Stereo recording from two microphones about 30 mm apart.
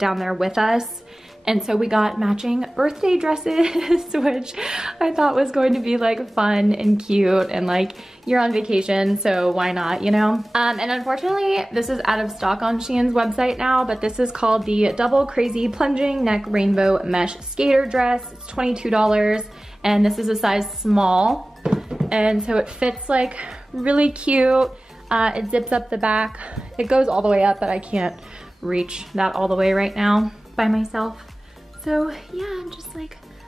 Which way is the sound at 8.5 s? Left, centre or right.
Right.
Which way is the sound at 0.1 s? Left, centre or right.
Centre.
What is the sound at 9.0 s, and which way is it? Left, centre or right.
A woman's voice, centre.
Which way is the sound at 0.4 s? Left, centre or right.
Centre.